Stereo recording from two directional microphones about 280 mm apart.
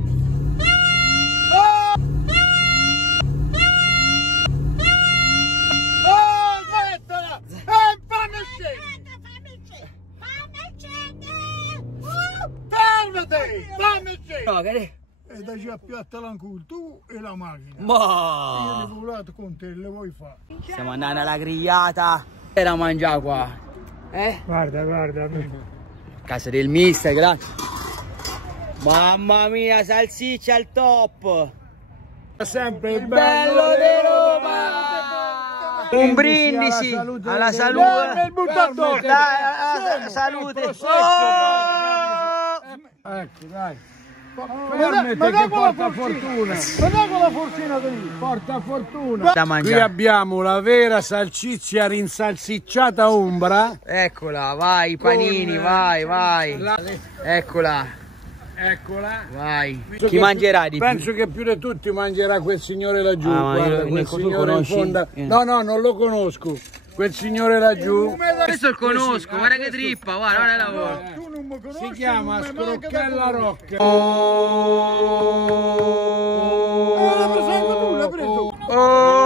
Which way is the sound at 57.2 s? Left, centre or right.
Centre.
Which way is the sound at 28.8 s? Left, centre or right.
Right.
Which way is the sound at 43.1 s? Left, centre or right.
Centre.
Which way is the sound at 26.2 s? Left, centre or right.
Centre.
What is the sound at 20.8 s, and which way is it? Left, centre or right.
Speech, centre.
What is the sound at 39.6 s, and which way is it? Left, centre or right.
A man's voice, centre.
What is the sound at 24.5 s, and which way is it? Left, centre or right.
Speech, right.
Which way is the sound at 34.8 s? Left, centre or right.
Centre.